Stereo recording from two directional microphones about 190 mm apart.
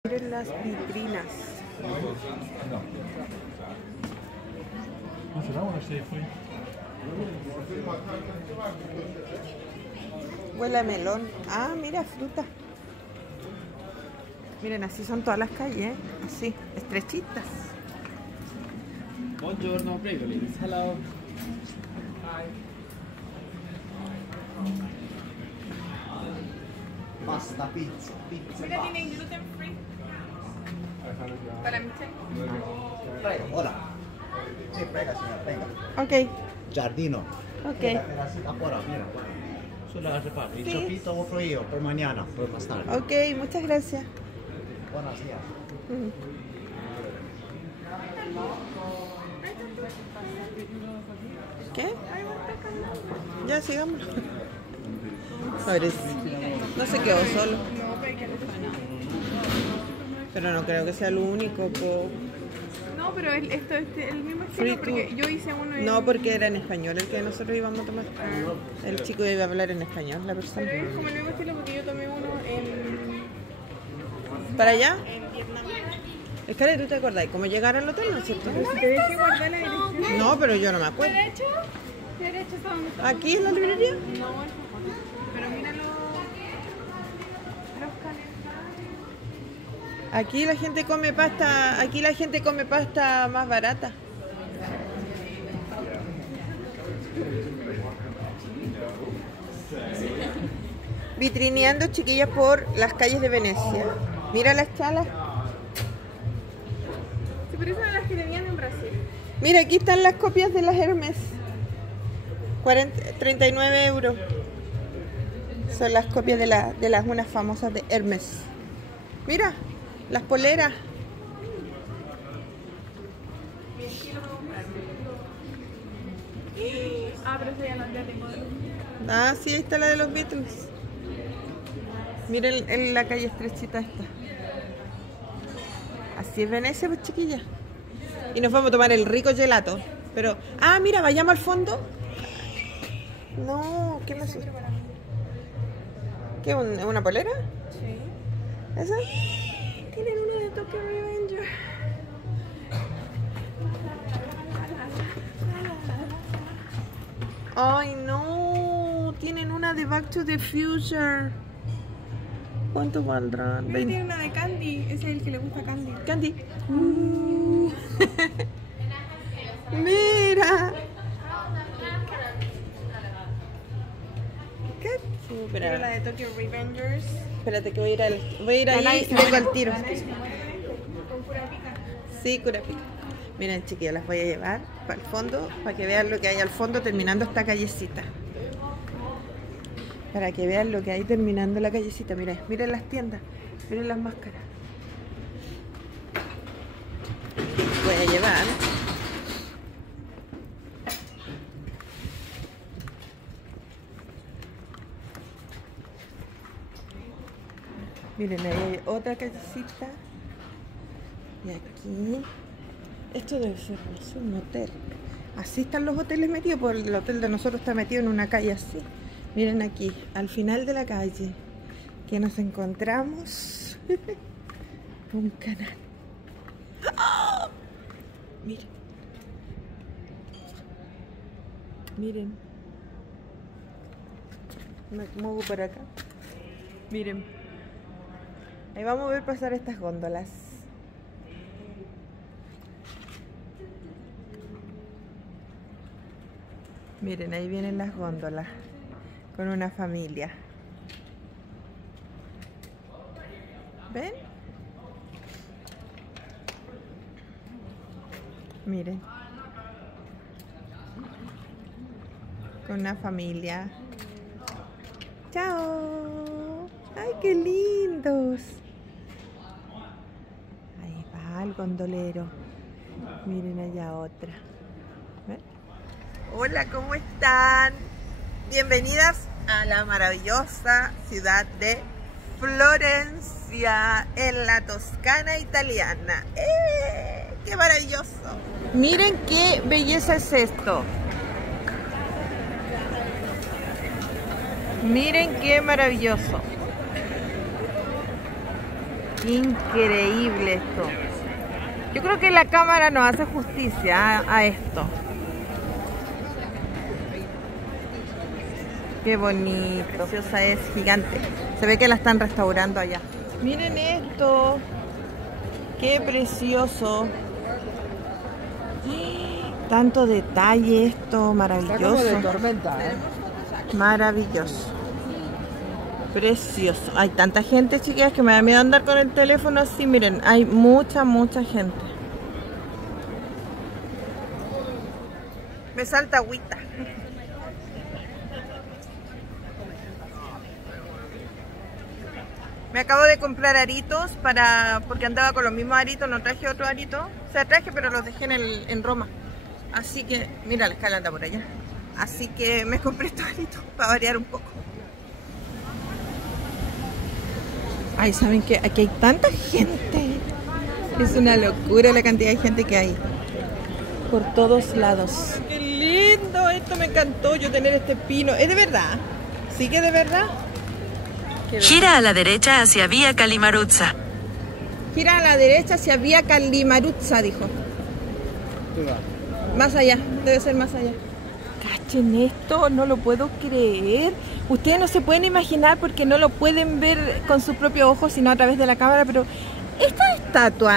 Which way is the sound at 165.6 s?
30° right (ahead or behind).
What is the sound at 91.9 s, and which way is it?
Speech, 30° right (ahead or behind).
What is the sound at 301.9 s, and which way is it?
Speech, 5° right (ahead or behind).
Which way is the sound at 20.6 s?
35° left (ahead or behind).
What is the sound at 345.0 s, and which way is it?
Speech, 10° right (ahead or behind).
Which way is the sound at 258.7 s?
5° right (ahead or behind).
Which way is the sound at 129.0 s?
35° right (ahead or behind).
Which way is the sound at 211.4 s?
25° right (ahead or behind).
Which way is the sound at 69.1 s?
30° right (ahead or behind).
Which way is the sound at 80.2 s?
40° right (ahead or behind).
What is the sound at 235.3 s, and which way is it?
A man's voice, 10° right (ahead or behind).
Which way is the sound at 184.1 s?
15° right (ahead or behind).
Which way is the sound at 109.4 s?
25° right (ahead or behind).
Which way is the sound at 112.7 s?
30° right (ahead or behind).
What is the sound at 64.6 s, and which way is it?
Speech, 45° right (ahead or behind).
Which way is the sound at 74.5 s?
30° right (ahead or behind).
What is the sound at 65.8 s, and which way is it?
Speech, 40° right (ahead or behind).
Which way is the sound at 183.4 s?
25° right (ahead or behind).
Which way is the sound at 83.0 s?
40° right (ahead or behind).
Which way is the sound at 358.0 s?
50° right (ahead or behind).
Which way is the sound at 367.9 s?
35° right (ahead or behind).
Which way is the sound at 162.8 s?
90° right.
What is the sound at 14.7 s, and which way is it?
A woman's voice, 10° right (ahead or behind).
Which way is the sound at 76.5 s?
40° right (ahead or behind).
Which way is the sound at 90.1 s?
30° right (ahead or behind).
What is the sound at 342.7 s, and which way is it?
Speech, 10° right (ahead or behind).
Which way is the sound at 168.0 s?
15° right (ahead or behind).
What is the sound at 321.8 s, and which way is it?
Speech, 35° right (ahead or behind).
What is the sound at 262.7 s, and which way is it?
Speech, centre (ahead or behind).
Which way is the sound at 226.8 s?
30° right (ahead or behind).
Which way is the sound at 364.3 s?
40° right (ahead or behind).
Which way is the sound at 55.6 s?
30° right (ahead or behind).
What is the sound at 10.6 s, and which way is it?
A woman's voice, 15° right (ahead or behind).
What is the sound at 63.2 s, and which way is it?
A woman's voice, 55° right (ahead or behind).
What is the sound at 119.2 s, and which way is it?
A woman's voice, 20° right (ahead or behind).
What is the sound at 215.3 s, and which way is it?
A woman's voice, 25° right (ahead or behind).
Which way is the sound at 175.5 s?
35° right (ahead or behind).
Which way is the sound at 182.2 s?
30° right (ahead or behind).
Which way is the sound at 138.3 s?
35° right (ahead or behind).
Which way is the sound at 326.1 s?
35° right (ahead or behind).